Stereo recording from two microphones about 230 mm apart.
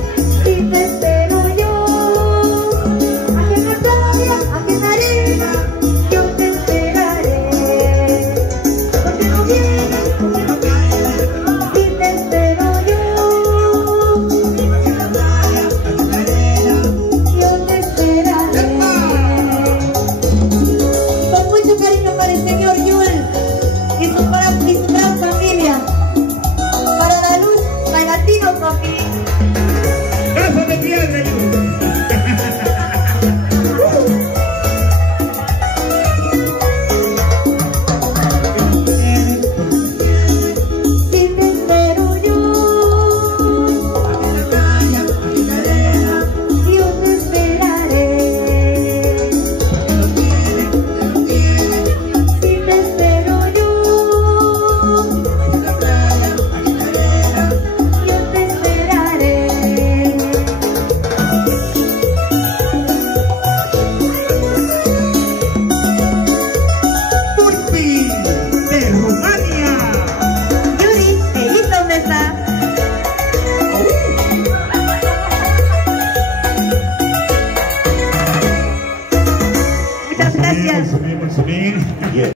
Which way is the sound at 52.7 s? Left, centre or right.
Right.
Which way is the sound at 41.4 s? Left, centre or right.
Right.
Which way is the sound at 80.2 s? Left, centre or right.
Centre.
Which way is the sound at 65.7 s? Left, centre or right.
Centre.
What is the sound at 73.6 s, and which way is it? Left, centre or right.
Music, centre.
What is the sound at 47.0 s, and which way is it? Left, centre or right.
Music, right.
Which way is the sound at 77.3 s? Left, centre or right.
Centre.